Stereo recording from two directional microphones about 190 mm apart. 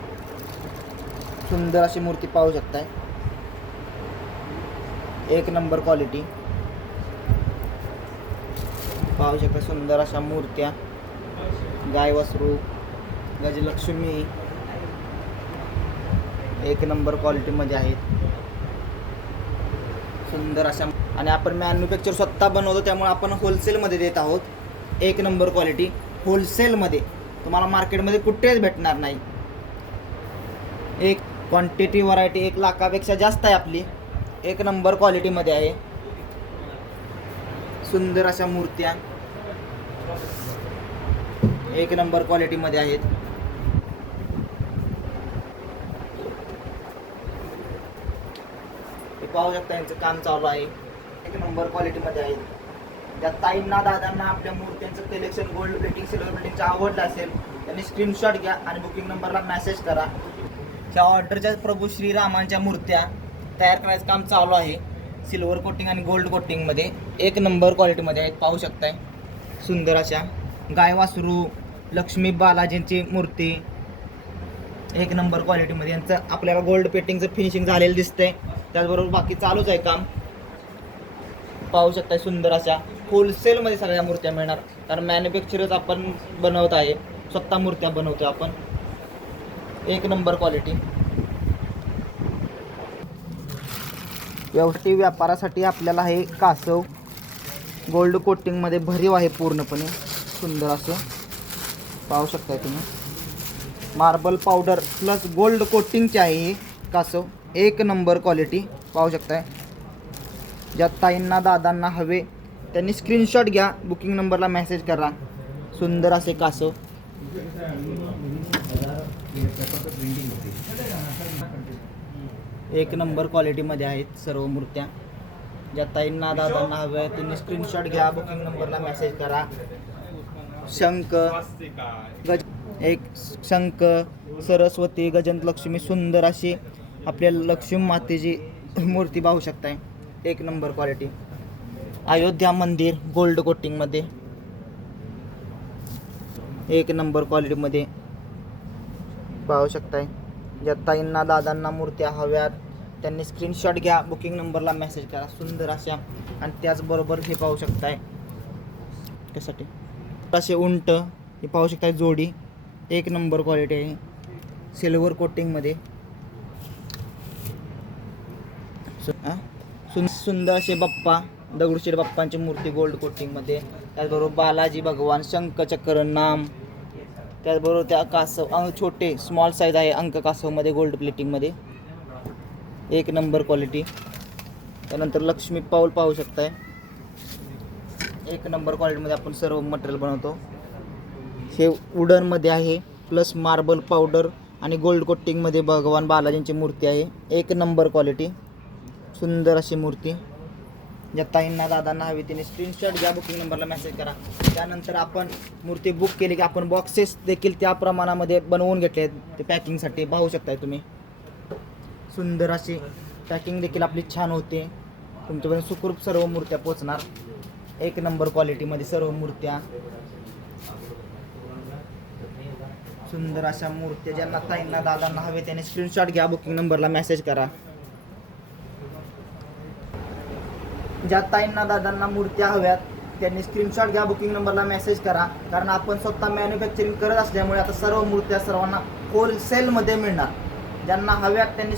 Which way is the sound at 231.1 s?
10° right (ahead or behind).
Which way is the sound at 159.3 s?
35° left (ahead or behind).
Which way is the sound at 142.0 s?
45° left (ahead or behind).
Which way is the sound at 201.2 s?
40° left (ahead or behind).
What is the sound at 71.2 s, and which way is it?
Speech, 60° right (ahead or behind).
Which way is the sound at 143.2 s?
25° left (ahead or behind).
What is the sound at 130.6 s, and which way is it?
Speech, 55° left (ahead or behind).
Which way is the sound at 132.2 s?
55° left (ahead or behind).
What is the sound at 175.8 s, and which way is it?
Speech, 30° left (ahead or behind).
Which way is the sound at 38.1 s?
55° left (ahead or behind).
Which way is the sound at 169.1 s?
35° left (ahead or behind).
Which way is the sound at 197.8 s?
20° left (ahead or behind).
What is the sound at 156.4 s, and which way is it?
Speech, 50° left (ahead or behind).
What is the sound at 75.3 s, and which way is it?
Speech, 65° right (ahead or behind).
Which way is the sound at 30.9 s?
45° left (ahead or behind).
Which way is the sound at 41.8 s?
45° left (ahead or behind).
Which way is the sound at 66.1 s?
45° right (ahead or behind).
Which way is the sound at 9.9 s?
30° left (ahead or behind).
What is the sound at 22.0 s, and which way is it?
Speech, 30° left (ahead or behind).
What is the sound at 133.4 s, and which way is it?
A man's voice, 45° left (ahead or behind).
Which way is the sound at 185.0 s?
25° left (ahead or behind).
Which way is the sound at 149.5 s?
5° left (ahead or behind).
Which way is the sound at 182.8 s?
30° left (ahead or behind).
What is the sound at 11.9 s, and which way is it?
Speech, 45° left (ahead or behind).